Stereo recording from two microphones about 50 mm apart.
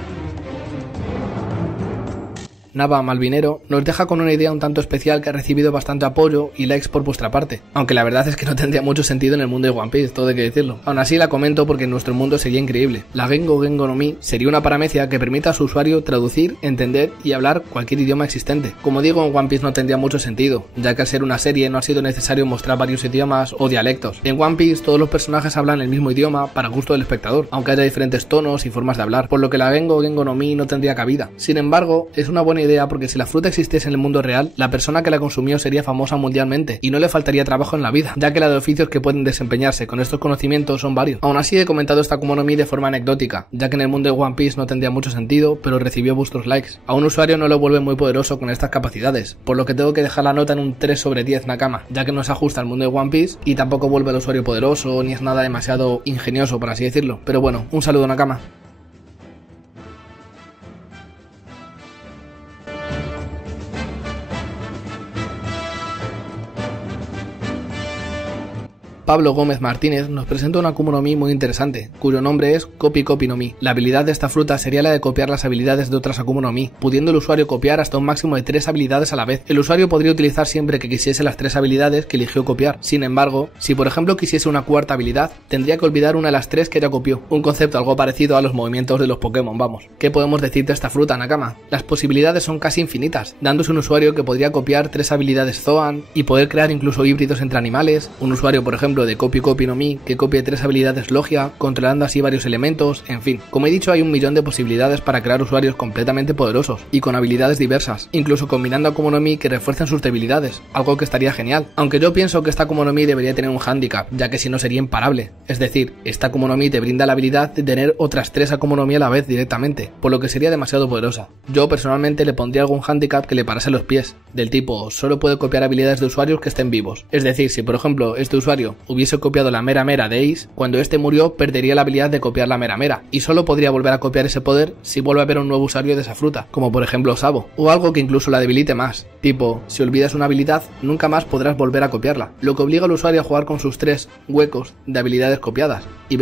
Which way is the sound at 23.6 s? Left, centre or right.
Right.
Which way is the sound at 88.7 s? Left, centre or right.
Right.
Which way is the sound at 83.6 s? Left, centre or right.
Right.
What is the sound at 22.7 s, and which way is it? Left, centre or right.
Speech, centre.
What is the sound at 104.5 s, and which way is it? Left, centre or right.
Speech, centre.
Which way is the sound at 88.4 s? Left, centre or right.
Centre.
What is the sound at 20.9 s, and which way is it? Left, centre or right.
Speech, centre.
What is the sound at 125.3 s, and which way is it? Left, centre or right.
Speech, right.